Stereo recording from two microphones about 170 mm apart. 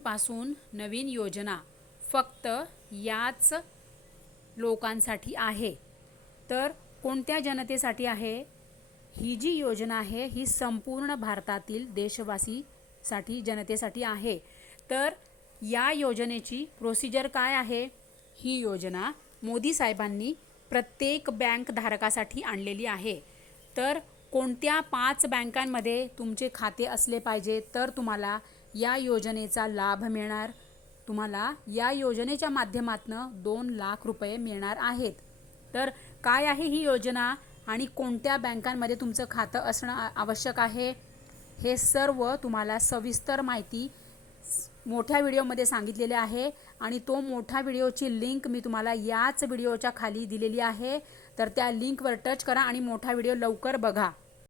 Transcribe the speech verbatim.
पासून नवीन योजना फक्त याच लोकांसाठी आहे. तर कोणत्या जनतेसाठी आहे? ही जी योजना आहे ही संपूर्ण भारतातील देशवासीसाठी जनतेसाठी आहे. तर या योजनेची प्रोसिजर काय आहे? ही योजना मोदी साहेबांनी प्रत्येक बँक धारकासाठी आणलेली आहे. तर कोणत्या पाच बँकांमध्ये तुमचे खाते असले पाहिजे तर तुम्हाला या योजनेचा लाभ मिळणार? तुम्हाला या योजनेच्या माध्यमातून दोन लाख रुपये मिळणार आहेत. तर काय आहे ही योजना आणि कोणत्या बँकांमध्ये तुमचं खातं असणं आवश्यक आहे हे सर्व तुम्हाला सविस्तर माहिती मोठ्या व्हिडिओमध्ये सांगितलेले आहे आणि तो मोठा व्हिडिओची लिंक मी तुम्हाला याच व्हिडिओच्या खाली दिलेली आहे. तर त्या लिंकवर टच करा आणि मोठा व्हिडिओ लवकर बघा.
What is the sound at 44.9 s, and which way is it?
A woman's voice, 20° left (ahead or behind).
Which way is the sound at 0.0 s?
Centre (ahead or behind).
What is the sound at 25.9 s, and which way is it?
A woman's voice, 15° left (ahead or behind).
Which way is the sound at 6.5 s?
15° left (ahead or behind).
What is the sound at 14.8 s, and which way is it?
A woman's voice, 10° left (ahead or behind).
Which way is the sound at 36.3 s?
15° left (ahead or behind).